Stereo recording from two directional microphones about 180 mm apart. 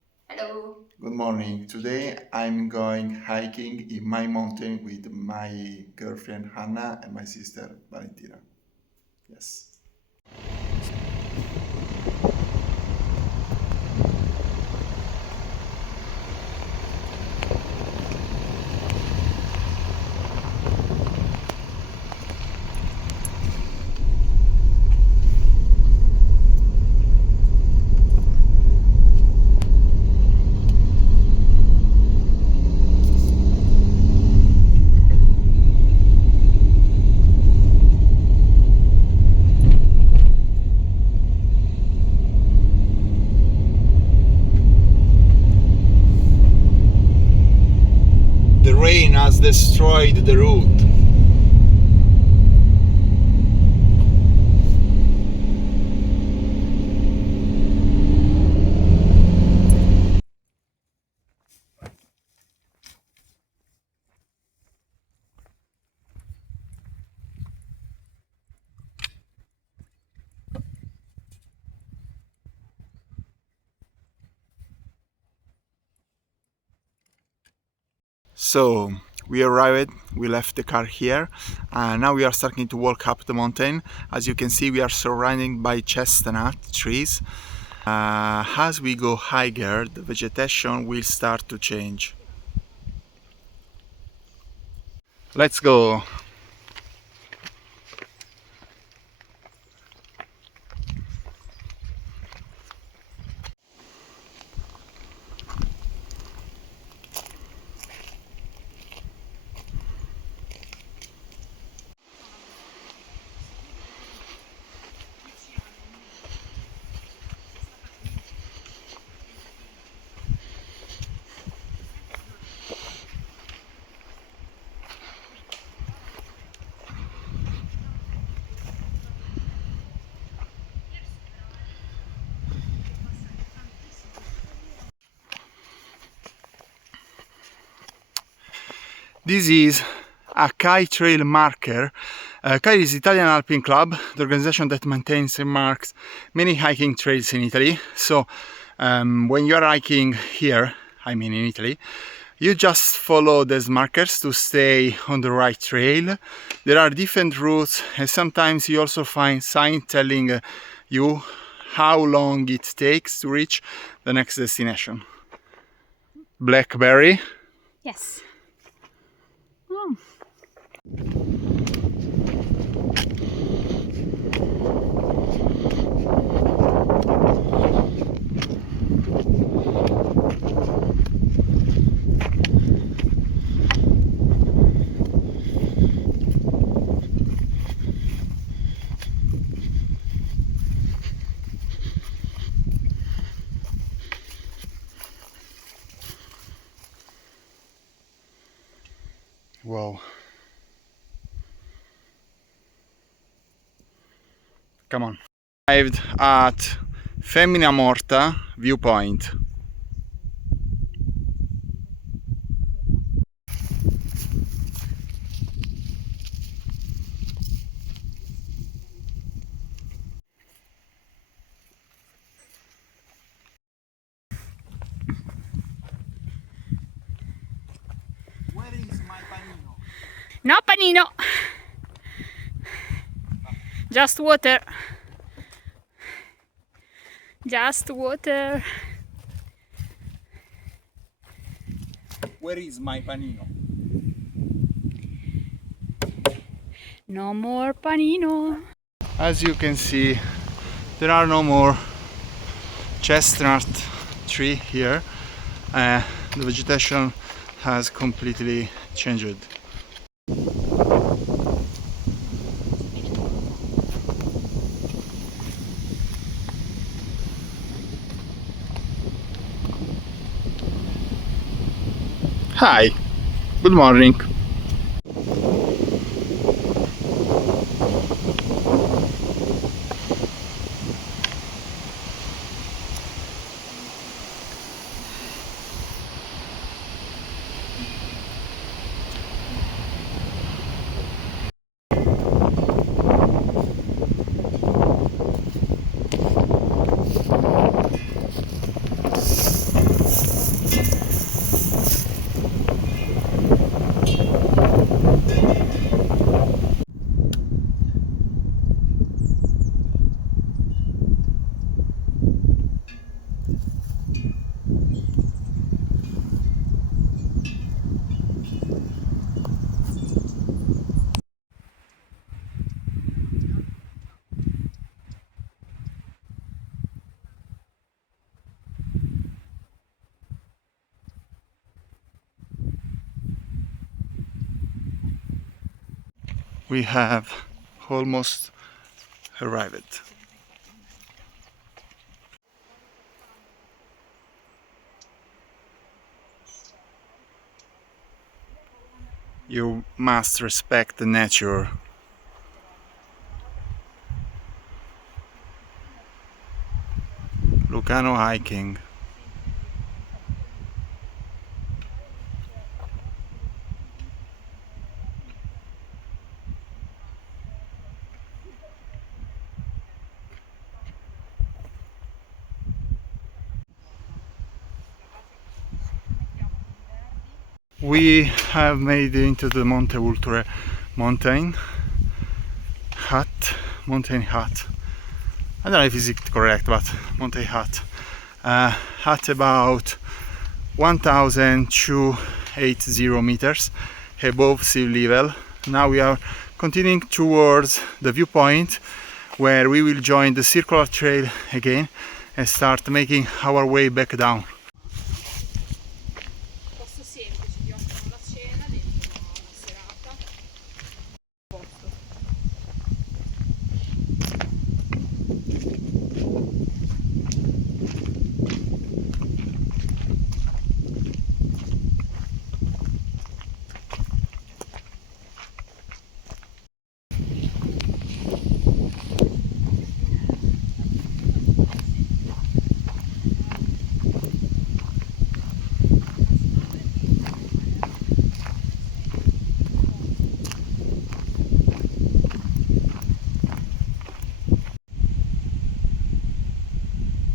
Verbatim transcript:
Hello. Good morning. Today I'm going hiking in my mountain with my girlfriend Hannah and my sister Valentina. Yes. The rain has destroyed the route. So we arrived, we left the car here, and now we are starting to walk up the mountain. As you can see, we are surrounded by chestnut trees. Uh, as we go higher, the vegetation will start to change. Let's go. This is a Kai Trail marker. Uh, Kai is Italian Alpine Club, the organization that maintains and marks many hiking trails in Italy. So um, when you are hiking here, I mean in Italy, you just follow these markers to stay on the right trail. There are different routes, and sometimes you also find signs telling uh, you how long it takes to reach the next destination. Blackberry? Yes. Oh. Wow. Come on. Arrived at Femmina Morta viewpoint. Where is my panino? No panino. Just water. Just water. Where is my panino? No more panino. As you can see, there are no more chestnut tree here. Uh, the vegetation has completely changed. Hi, good morning. We have almost arrived. You must respect the nature. Lucano hiking. We have made it into the Monte Vulture mountain hut, mountain hut. I don't know if it's correct, but mountain hut. Uh, at about one thousand two hundred eighty meters above sea level. Now we are continuing towards the viewpoint where we will join the circular trail again and start making our way back down.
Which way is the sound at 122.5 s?
45° left (ahead or behind).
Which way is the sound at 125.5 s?
5° right (ahead or behind).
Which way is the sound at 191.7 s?
45° left (ahead or behind).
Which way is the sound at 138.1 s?
5° left (ahead or behind).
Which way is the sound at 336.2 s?
15° right (ahead or behind).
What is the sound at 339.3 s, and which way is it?
Speech, 5° right (ahead or behind).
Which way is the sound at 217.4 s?
60° left (ahead or behind).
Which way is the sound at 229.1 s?
10° left (ahead or behind).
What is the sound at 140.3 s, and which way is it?
Speech, 5° left (ahead or behind).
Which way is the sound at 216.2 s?
50° left (ahead or behind).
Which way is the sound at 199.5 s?
15° left (ahead or behind).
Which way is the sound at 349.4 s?
5° left (ahead or behind).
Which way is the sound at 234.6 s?
Centre (ahead or behind).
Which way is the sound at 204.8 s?
10° left (ahead or behind).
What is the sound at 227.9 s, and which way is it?
Horse, 35° left (ahead or behind).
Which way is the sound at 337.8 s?
15° left (ahead or behind).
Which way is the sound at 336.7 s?
Centre (ahead or behind).